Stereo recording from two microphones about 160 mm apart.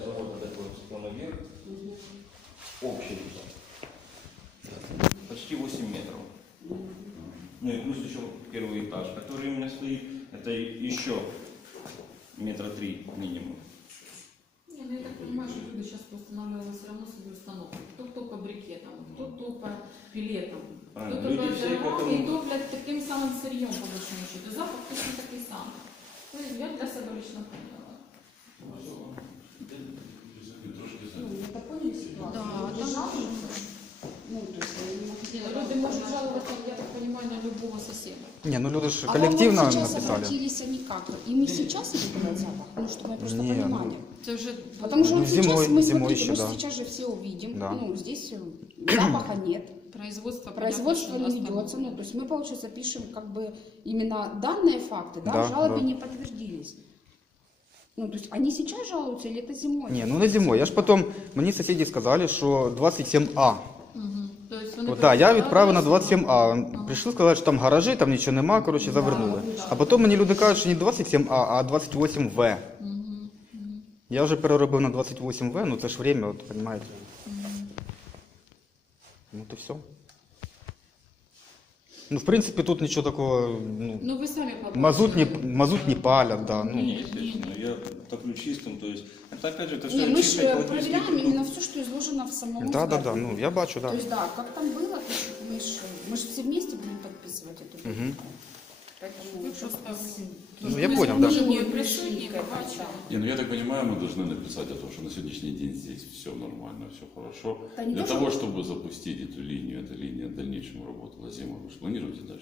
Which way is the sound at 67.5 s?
10° right (ahead or behind).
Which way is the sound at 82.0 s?
10° right (ahead or behind).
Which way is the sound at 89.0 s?
30° left (ahead or behind).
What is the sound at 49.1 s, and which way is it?
A woman's voice, 30° right (ahead or behind).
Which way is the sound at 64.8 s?
10° right (ahead or behind).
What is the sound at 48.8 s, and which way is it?
A woman's voice, 10° right (ahead or behind).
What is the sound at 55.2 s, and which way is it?
A woman's voice, 10° right (ahead or behind).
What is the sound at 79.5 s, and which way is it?
A man's voice, 10° right (ahead or behind).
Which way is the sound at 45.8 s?
15° right (ahead or behind).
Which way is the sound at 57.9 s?
10° right (ahead or behind).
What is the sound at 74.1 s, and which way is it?
A man's voice, 10° right (ahead or behind).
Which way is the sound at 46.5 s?
35° right (ahead or behind).